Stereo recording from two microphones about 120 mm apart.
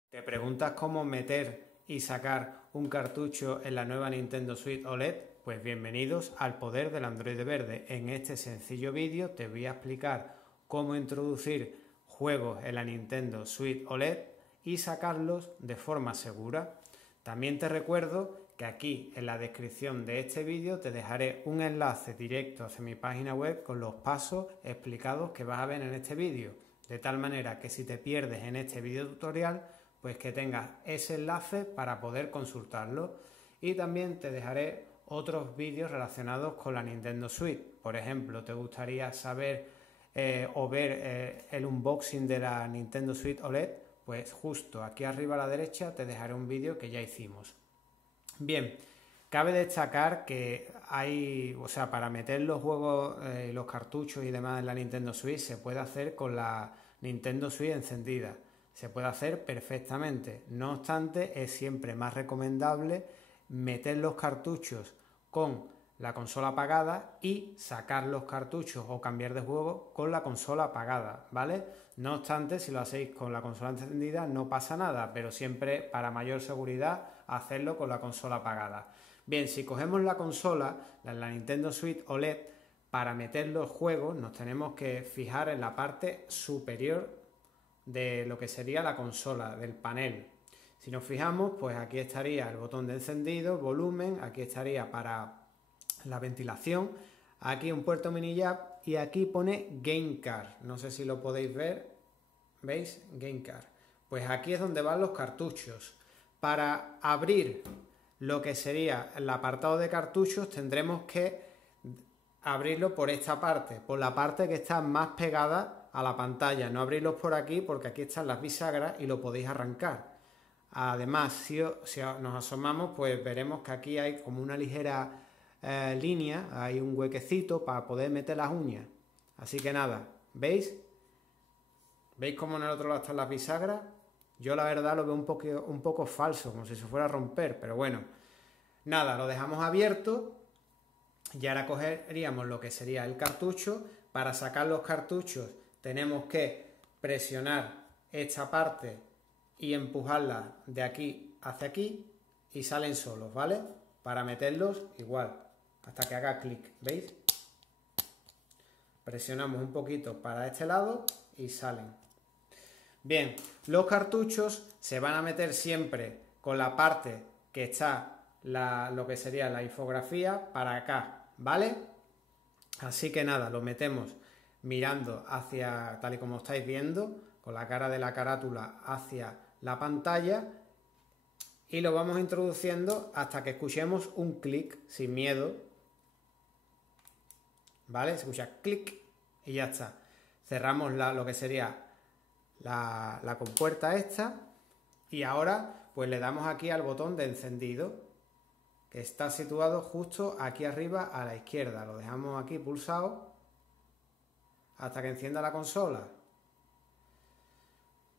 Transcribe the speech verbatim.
¿Te preguntas cómo meter y sacar un cartucho en la nueva Nintendo Switch O L E D? Pues bienvenidos al poder del Android verde. En este sencillo vídeo te voy a explicar cómo introducir juegos en la Nintendo Switch O L E D y sacarlos de forma segura. También te recuerdo que aquí en la descripción de este vídeo te dejaré un enlace directo hacia mi página web con los pasos explicados que vas a ver en este vídeo, de tal manera que si te pierdes en este vídeo tutorial, pues que tengas ese enlace para poder consultarlo. Y también te dejaré otros vídeos relacionados con la Nintendo Switch. Por ejemplo, te gustaría saber eh, o ver eh, el unboxing de la Nintendo Switch O L E D, pues justo aquí arriba a la derecha te dejaré un vídeo que ya hicimos. Bien, cabe destacar que hay, o sea, para meter los juegos, eh, los cartuchos y demás en la Nintendo Switch se puede hacer con la Nintendo Switch encendida. Se puede hacer perfectamente. No obstante, es siempre más recomendable meter los cartuchos con la consola apagada y sacar los cartuchos o cambiar de juego con la consola apagada, ¿vale? No obstante, si lo hacéis con la consola encendida no pasa nada, pero siempre para mayor seguridad hacerlo con la consola apagada. Bien, si cogemos la consola, la, la Nintendo Switch O L E D, para meter los juegos nos tenemos que fijar en la parte superior de lo que sería la consola, del panel. Si nos fijamos, pues aquí estaría el botón de encendido, volumen, aquí estaría para la ventilación, aquí un puerto mini jack y aquí pone Game Card. No sé si lo podéis ver, ¿veis? Game Card. Pues aquí es donde van los cartuchos. Para abrir lo que sería el apartado de cartuchos tendremos que abrirlo por esta parte, por la parte que está más pegada a la pantalla. No abrirlos por aquí porque aquí están las bisagras y lo podéis arrancar. Además, si, si nos asomamos, pues veremos que aquí hay como una ligera eh, línea, hay un huequecito para poder meter las uñas. Así que nada, ¿veis? ¿Veis cómo en el otro lado están las bisagras? Yo la verdad lo veo un poco, un poco falso, como si se fuera a romper, pero bueno. Nada, lo dejamos abierto y ahora cogeríamos lo que sería el cartucho. Para sacar los cartuchos tenemos que presionar esta parte y empujarla de aquí hacia aquí y salen solos, ¿vale? Para meterlos igual, hasta que haga clic, ¿veis? Presionamos un poquito para este lado y salen. Bien, los cartuchos se van a meter siempre con la parte que está la, lo que sería la infografía para acá, ¿vale? Así que nada, lo metemos mirando hacia, tal y como estáis viendo, con la cara de la carátula hacia la pantalla y lo vamos introduciendo hasta que escuchemos un clic sin miedo, ¿vale? Se escucha clic y ya está. Cerramos la, lo que sería la, la compuerta esta y ahora pues le damos aquí al botón de encendido que está situado justo aquí arriba a la izquierda. Lo dejamos aquí pulsado hasta que encienda la consola.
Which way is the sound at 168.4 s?
15° right (ahead or behind).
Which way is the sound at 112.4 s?
10° left (ahead or behind).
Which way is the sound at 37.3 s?
15° left (ahead or behind).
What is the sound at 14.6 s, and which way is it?
Speech, 5° right (ahead or behind).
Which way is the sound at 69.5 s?
15° left (ahead or behind).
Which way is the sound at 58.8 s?
5° right (ahead or behind).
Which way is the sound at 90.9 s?
Centre (ahead or behind).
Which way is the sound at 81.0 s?
10° left (ahead or behind).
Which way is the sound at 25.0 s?
15° left (ahead or behind).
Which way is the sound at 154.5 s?
20° right (ahead or behind).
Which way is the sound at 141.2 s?
5° right (ahead or behind).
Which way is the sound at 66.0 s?
5° left (ahead or behind).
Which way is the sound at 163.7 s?
Centre (ahead or behind).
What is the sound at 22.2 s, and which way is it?
Speech, 5° right (ahead or behind).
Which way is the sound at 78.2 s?
5° left (ahead or behind).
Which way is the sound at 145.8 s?
10° right (ahead or behind).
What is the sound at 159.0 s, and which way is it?
Speech, 15° right (ahead or behind).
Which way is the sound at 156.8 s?
55° right (ahead or behind).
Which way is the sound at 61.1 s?
15° left (ahead or behind).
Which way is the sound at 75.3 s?
10° right (ahead or behind).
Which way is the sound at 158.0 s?
55° right (ahead or behind).